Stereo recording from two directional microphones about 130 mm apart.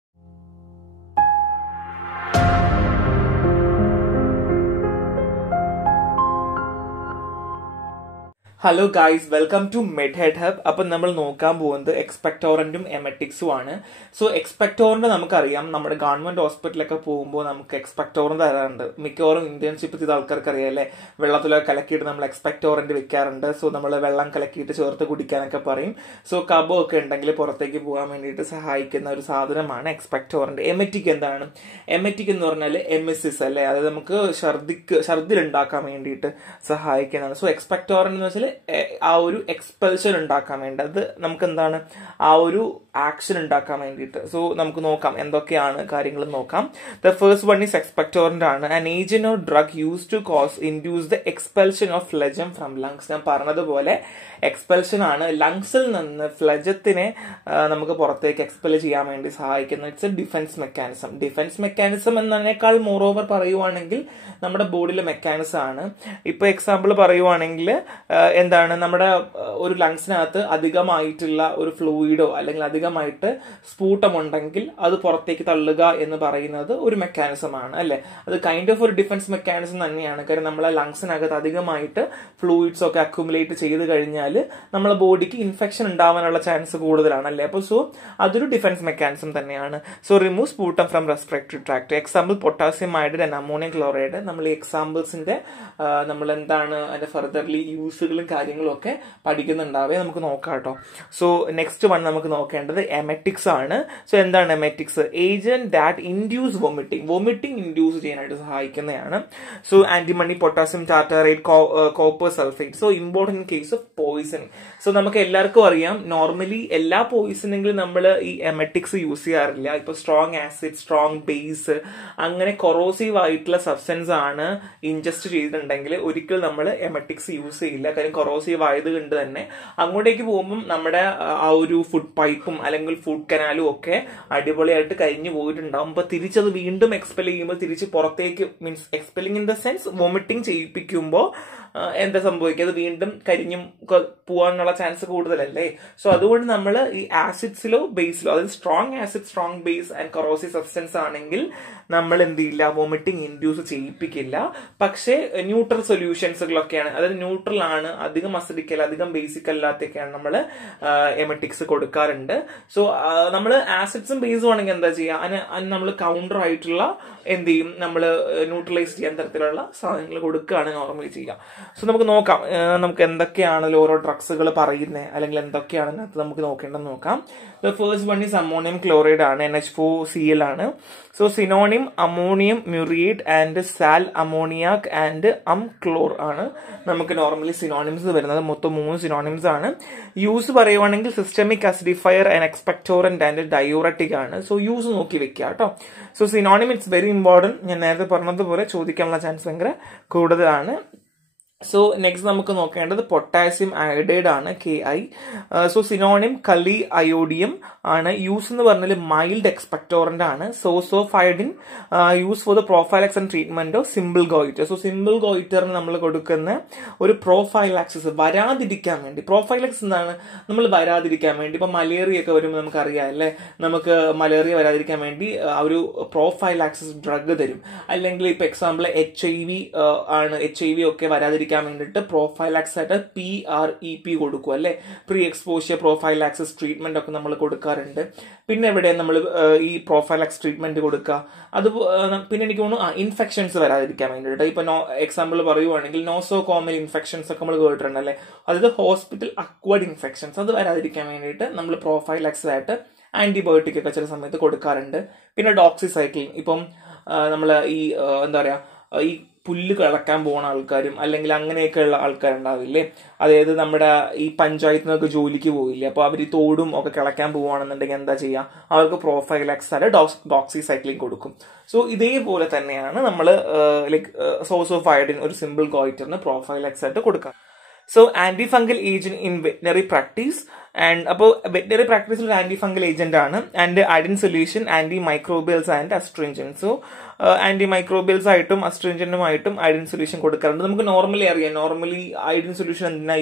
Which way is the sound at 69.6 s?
30° right (ahead or behind).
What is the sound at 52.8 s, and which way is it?
Speech, 30° right (ahead or behind).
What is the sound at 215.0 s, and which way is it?
Speech, 35° right (ahead or behind).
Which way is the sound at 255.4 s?
55° right (ahead or behind).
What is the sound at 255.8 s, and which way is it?
Speech, 35° right (ahead or behind).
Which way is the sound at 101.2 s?
5° right (ahead or behind).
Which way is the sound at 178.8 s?
20° right (ahead or behind).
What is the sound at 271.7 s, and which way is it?
Speech, 35° right (ahead or behind).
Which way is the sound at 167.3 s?
5° left (ahead or behind).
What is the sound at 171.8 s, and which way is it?
Speech, 5° right (ahead or behind).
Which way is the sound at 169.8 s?
5° right (ahead or behind).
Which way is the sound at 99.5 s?
30° right (ahead or behind).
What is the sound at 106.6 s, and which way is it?
A man's voice, 30° right (ahead or behind).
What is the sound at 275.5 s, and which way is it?
Speech, 45° right (ahead or behind).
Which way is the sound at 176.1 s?
20° right (ahead or behind).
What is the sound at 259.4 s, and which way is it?
Speech, 55° right (ahead or behind).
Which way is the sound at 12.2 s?
40° right (ahead or behind).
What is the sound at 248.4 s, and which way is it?
Speech, 40° right (ahead or behind).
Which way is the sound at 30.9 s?
40° right (ahead or behind).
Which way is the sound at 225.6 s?
40° right (ahead or behind).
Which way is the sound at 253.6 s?
35° right (ahead or behind).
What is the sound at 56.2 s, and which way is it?
Speech, 25° right (ahead or behind).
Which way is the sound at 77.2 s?
30° right (ahead or behind).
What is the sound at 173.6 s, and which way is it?
Speech, 35° right (ahead or behind).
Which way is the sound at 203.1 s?
30° right (ahead or behind).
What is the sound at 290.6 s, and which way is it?
Speech, 40° right (ahead or behind).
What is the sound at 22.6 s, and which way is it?
Speech, 35° right (ahead or behind).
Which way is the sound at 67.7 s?
10° right (ahead or behind).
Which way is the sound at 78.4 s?
45° right (ahead or behind).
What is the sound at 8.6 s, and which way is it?
Speech, 30° right (ahead or behind).